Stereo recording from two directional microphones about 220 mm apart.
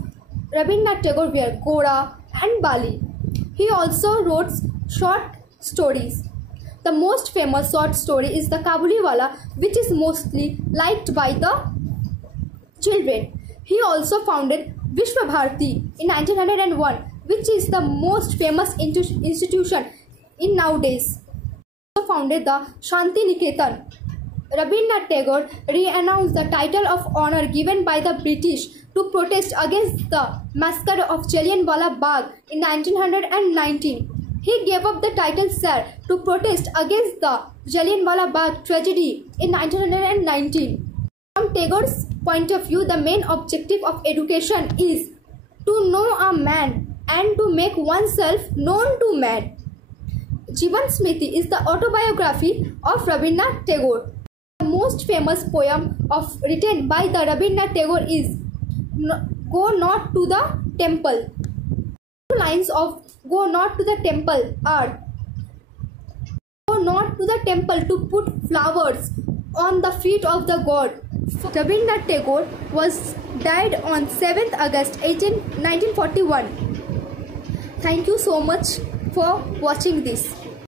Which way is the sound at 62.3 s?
20° right (ahead or behind).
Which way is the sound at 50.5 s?
15° right (ahead or behind).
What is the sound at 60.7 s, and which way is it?
A woman's voice, 20° right (ahead or behind).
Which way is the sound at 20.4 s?
15° right (ahead or behind).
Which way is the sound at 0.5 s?
20° right (ahead or behind).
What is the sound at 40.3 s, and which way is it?
A woman's voice, 15° right (ahead or behind).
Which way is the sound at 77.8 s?
15° right (ahead or behind).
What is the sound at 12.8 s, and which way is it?
A woman's voice, 20° right (ahead or behind).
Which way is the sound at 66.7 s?
20° right (ahead or behind).